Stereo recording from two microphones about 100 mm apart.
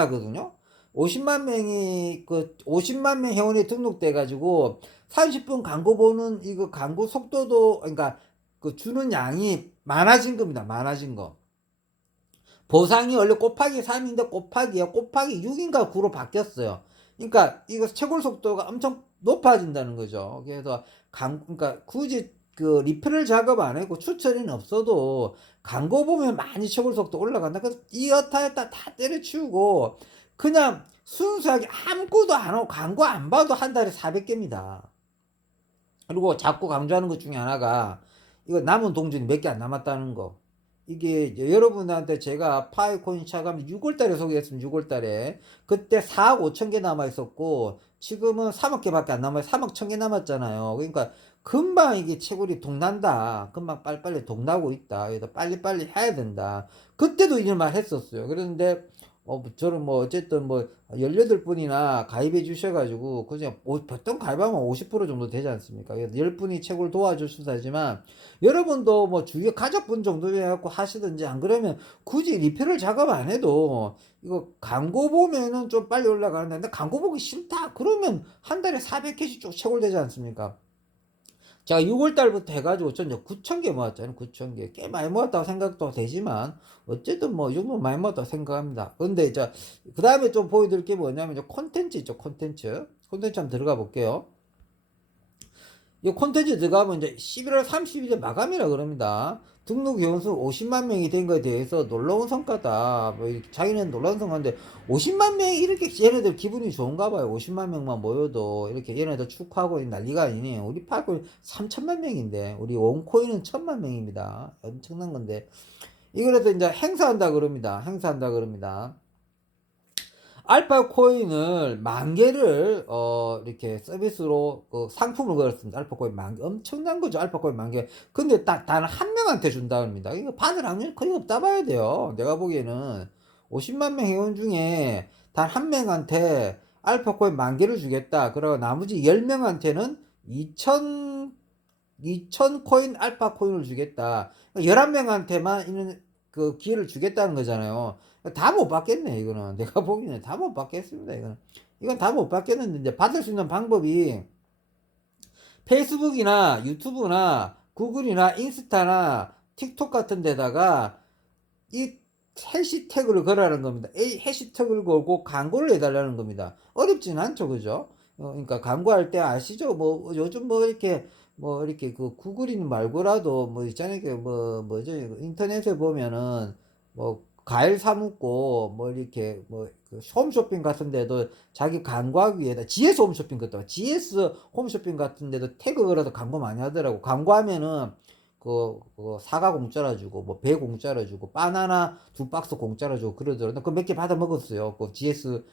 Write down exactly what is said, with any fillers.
하거든요. 오십만 명이 그 오십만 명 회원이 등록돼 가지고 삼십 분 광고 보는 이거 광고 속도도 그러니까 그 주는 양이 많아진 겁니다. 많아진 거. 보상이 원래 곱하기 삼인데 곱하기야 곱하기 육인가 구로 바뀌었어요. 그러니까 이거 채굴 속도가 엄청 높아진다는 거죠. 그래서 강 그러니까 굳이 그 리페럴 작업 안 하고 추천은 없어도 광고 보면 많이 채굴 속도 올라간다. 그래서 이 여타였다 다 때려치우고 그냥 순수하게 아무것도 안 하고 광고 안 봐도 한 달에 사백 개입니다. 그리고 자꾸 강조하는 것 중에 하나가 이거 남은 동전이 몇 개 안 남았다는 거. 이게 여러분한테 제가 파이코인 차감 유월 달에 소개했습니다. 유월 달에 그때 사억 오천 개 남아 있었고 지금은 삼억 개밖에 안 남아요. 삼억 천 개 남았잖아요. 그러니까 금방 이게 채굴이 동난다. 금방 빨리빨리 동나고 있다. 그래서 빨리빨리 해야 된다. 그때도 이런 말 했었어요. 그런데 어, 저는 뭐 어쨌든 뭐 열여덟 분이나 가입해 주셔가지고 그냥 보통 가입하면 오십 퍼센트 정도 되지 않습니까? 그래서 십 분이 채굴 도와주셔서 하지만 여러분도 뭐 주위에 가족분 정도 해갖고 하시든지 안 그러면 굳이 리페럴 작업 안 해도 이거 광고 보면은 좀 빨리 올라가는데 근데 광고 보기 싫다 그러면 한 달에 사백 개씩 쭉 채굴되지 않습니까? 제가 유월 달부터 해가지고 전 구천 개 모았잖아요. 구천 개. 꽤 많이 모았다고 생각도 되지만, 어쨌든 뭐, 이 정도면 많이 모았다고 생각합니다. 근데 이제, 그 다음에 좀 보여드릴 게 뭐냐면, 이제 콘텐츠 있죠, 콘텐츠. 콘텐츠 한번 들어가 볼게요. 이 콘텐츠 들어가면 이제 십일월 삼십일일 마감이라 그럽니다. 등록 회원수 오십만 명이 된 거에 대해서 놀라운 성과다. 뭐, 자기는 놀라운 성과인데, 오십만 명이 이렇게 얘네들 기분이 좋은가 봐요. 오십만 명만 모여도 이렇게 얘네들 축하하고 난리가 아니네요. 우리 파이코인 삼천만 명인데, 우리 원코인은 천만 명입니다. 엄청난 건데. 이거라도 이제 행사한다 그럽니다. 행사한다 그럽니다. 알파 코인을 만 개를 어 이렇게 서비스로 그 상품을 걸었습니다. 알파 코인 만 개. 엄청난 거죠. 알파 코인 만 개. 근데 딱 단 한 명한테 준다 합니다. 이거 받을 확률이 거의 없다 봐야 돼요. 내가 보기에는 오십만 명 회원 중에 단 한 명한테 알파 코인 만 개를 주겠다. 그리고 나머지 열 명한테는 이천 코인 알파 코인을 주겠다. 열한 명한테만 있는 그 기회를 주겠다는 거잖아요. 다 못 받겠네, 이거는. 내가 보기에는 다 못 받겠습니다, 이거는. 이건 다 못 받겠는데, 이제 받을 수 있는 방법이 페이스북이나 유튜브나 구글이나 인스타나 틱톡 같은 데다가 이 해시태그를 걸으라는 겁니다. 이 해시태그를 걸고 광고를 내달라는 겁니다. 어렵진 않죠, 그죠? 어, 그러니까 광고할 때 아시죠? 뭐, 요즘 뭐 이렇게 뭐 이렇게 그 구글인 말고라도 뭐 있잖아요. 뭐 뭐죠? 인터넷에 보면은 뭐 과일 사 먹고 뭐 이렇게 뭐 홈쇼핑 같은 데도 자기 광고하기 위해서 지에스 홈쇼핑 같다. 지에스 홈쇼핑 같은 데도 태그 걸어서 광고 많이 하더라고. 광고하면은 그, 그 사과 공짜로 주고 뭐 배 공짜로 주고 바나나 두 박스 공짜로 주고 그러더라고요. 그 몇 개 받아 먹었어요. 그 지에스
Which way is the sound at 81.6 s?
45° right (ahead or behind).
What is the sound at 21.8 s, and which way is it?
Speech, 45° right (ahead or behind).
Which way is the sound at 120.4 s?
55° right (ahead or behind).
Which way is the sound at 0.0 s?
55° right (ahead or behind).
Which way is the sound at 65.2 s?
50° right (ahead or behind).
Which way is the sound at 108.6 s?
45° right (ahead or behind).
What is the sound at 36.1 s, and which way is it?
Speech, 50° right (ahead or behind).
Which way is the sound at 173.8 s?
50° right (ahead or behind).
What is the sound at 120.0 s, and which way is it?
Finger snapping, 45° right (ahead or behind).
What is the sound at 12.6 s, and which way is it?
Speech, 45° right (ahead or behind).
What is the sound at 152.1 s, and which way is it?
Speech, 45° right (ahead or behind).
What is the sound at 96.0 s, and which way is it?
Speech, 50° right (ahead or behind).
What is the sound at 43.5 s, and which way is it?
Speech, 45° right (ahead or behind).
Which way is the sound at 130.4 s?
50° right (ahead or behind).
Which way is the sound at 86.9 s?
50° right (ahead or behind).